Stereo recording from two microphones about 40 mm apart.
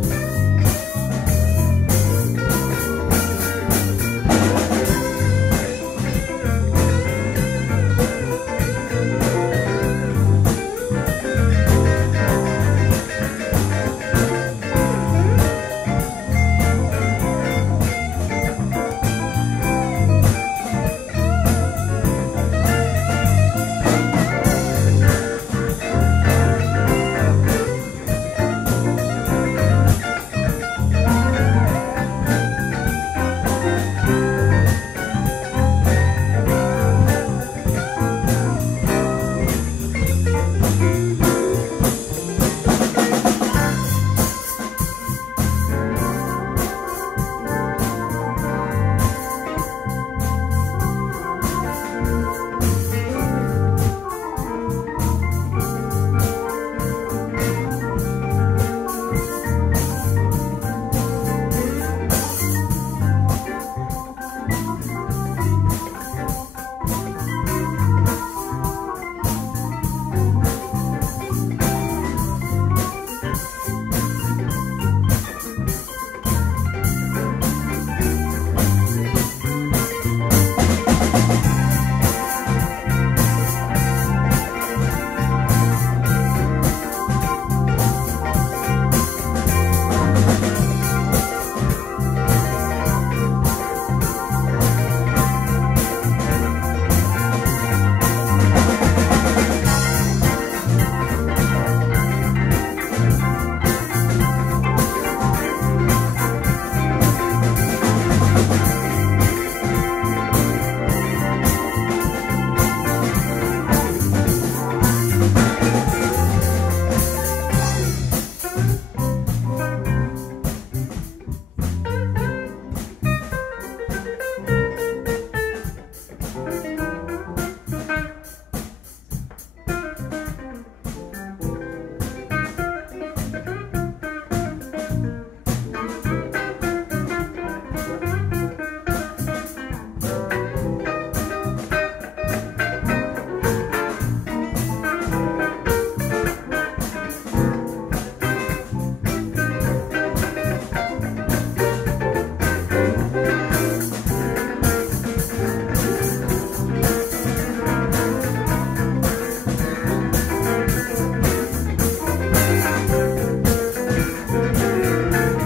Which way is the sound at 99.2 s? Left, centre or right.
Centre.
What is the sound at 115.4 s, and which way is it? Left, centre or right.
Music, centre.